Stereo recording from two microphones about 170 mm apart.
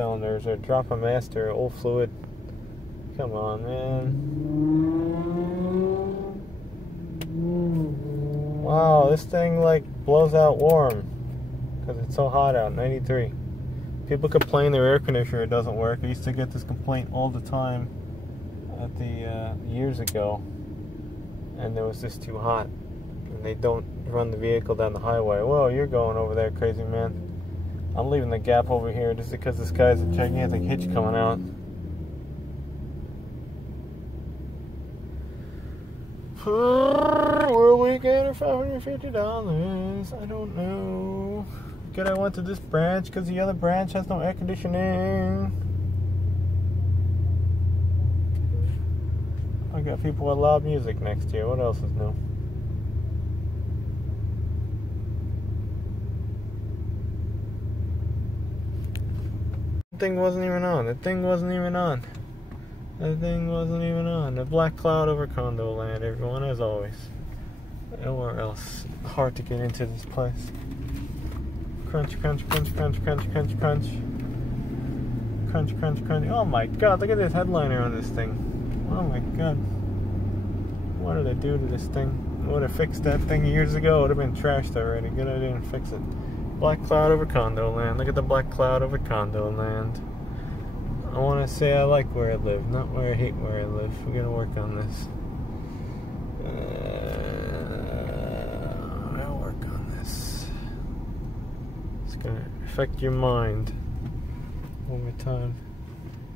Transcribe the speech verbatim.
cylinders are drop a master, old fluid. Come on, man. Wow, this thing like blows out warm because it's so hot out. ninety-three. People complain their air conditioner doesn't work. I used to get this complaint all the time at the uh, years ago, and it was just too hot. And they don't run the vehicle down the highway. Whoa, you're going over there, crazy man. I'm leaving the gap over here just because this guy's a gigantic hitch coming out. World weekend or five hundred fifty dollars. I don't know. Good, I went to this branch because the other branch has no air conditioning. I got people with loud music next to you. What else is new? The thing wasn't even on. The thing wasn't even on. The thing wasn't even on. The black cloud over Condo Land, everyone, as always. Or else. Hard to get into this place. Crunch, crunch, crunch, crunch, crunch, crunch, crunch. Crunch, crunch, crunch. Oh my god, look at this headliner on this thing. Oh my god. What did I do to this thing? I would have fixed that thing years ago. It would have been trashed already. Good I didn't fix it. Black cloud over Condo Land. Look at the black cloud over Condo Land. I want to say I like where I live, not where I hate where I live. We're going to work on this. Uh, I'll work on this. It's going to affect your mind over time.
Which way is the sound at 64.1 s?
10° left (ahead or behind).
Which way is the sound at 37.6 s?
30° right (ahead or behind).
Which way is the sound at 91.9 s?
40° left (ahead or behind).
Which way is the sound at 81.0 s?
30° left (ahead or behind).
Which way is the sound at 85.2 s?
50° left (ahead or behind).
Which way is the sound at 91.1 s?
15° left (ahead or behind).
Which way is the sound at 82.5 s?
25° left (ahead or behind).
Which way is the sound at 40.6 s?
20° right (ahead or behind).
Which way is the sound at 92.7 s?
30° left (ahead or behind).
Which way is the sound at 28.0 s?
5° left (ahead or behind).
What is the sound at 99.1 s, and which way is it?
Vehicle, 20° left (ahead or behind).